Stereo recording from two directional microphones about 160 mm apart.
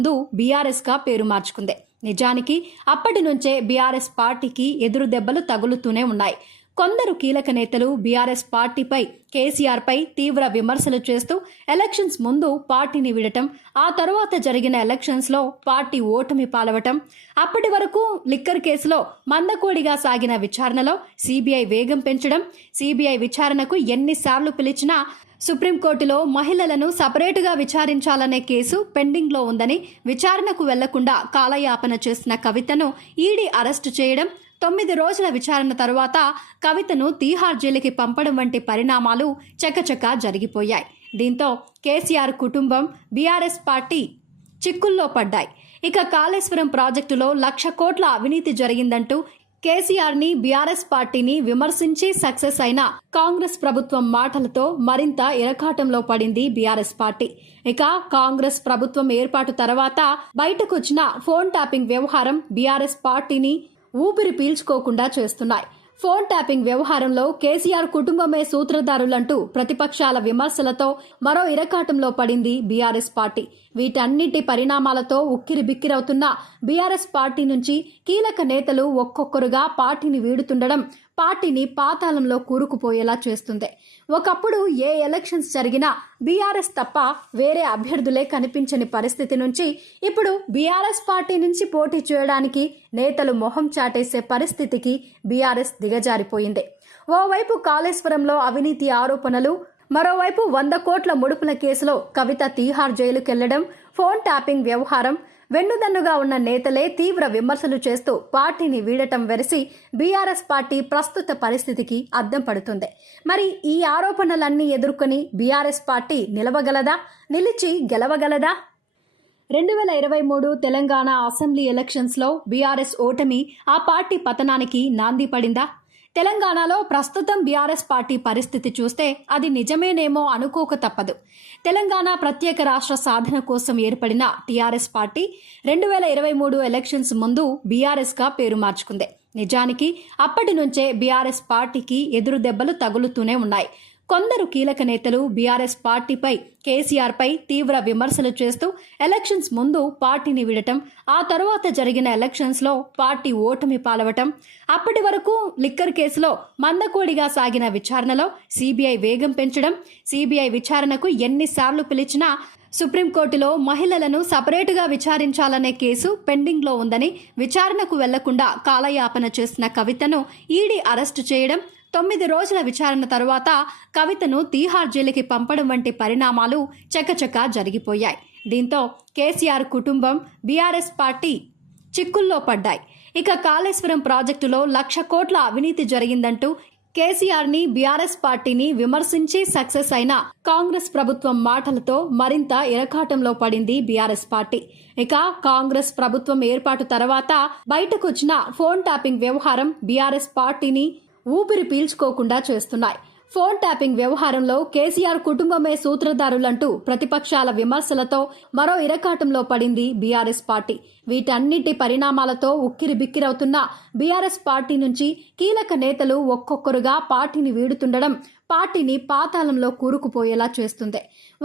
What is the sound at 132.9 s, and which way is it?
A woman's voice, 40° right (ahead or behind).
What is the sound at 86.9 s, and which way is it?
A woman's voice, 25° right (ahead or behind).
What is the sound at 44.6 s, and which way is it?
A woman's voice, 45° right (ahead or behind).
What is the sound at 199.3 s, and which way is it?
A woman's voice, 35° right (ahead or behind).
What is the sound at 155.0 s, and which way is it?
A woman's voice, 35° right (ahead or behind).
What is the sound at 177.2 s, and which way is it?
A woman's voice, 50° right (ahead or behind).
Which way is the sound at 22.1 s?
45° right (ahead or behind).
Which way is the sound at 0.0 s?
40° right (ahead or behind).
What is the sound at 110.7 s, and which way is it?
Speech, 20° right (ahead or behind).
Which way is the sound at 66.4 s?
30° right (ahead or behind).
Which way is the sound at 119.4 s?
30° right (ahead or behind).